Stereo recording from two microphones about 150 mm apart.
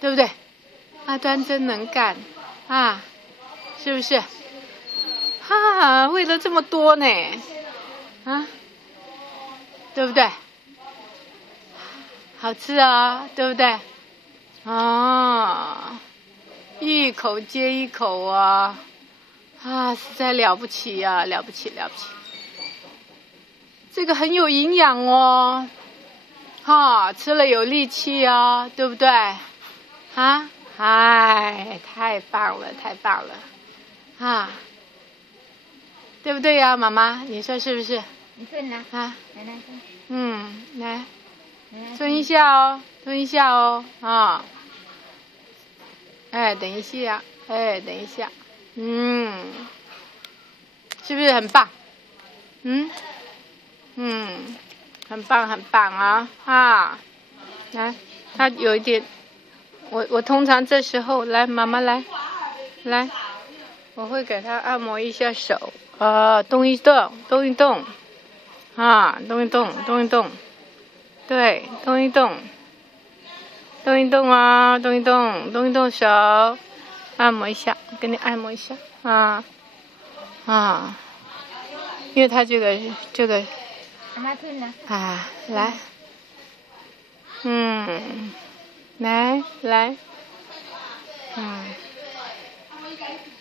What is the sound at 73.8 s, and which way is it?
Speech, 5° right (ahead or behind).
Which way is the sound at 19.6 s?
20° right (ahead or behind).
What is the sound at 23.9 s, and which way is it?
A woman's voice, 20° right (ahead or behind).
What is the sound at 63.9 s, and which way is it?
Speech, 20° right (ahead or behind).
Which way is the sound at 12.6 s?
20° right (ahead or behind).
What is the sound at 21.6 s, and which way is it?
Speech, 5° right (ahead or behind).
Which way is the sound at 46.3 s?
20° right (ahead or behind).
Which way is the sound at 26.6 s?
20° right (ahead or behind).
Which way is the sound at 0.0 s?
20° right (ahead or behind).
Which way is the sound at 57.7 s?
25° right (ahead or behind).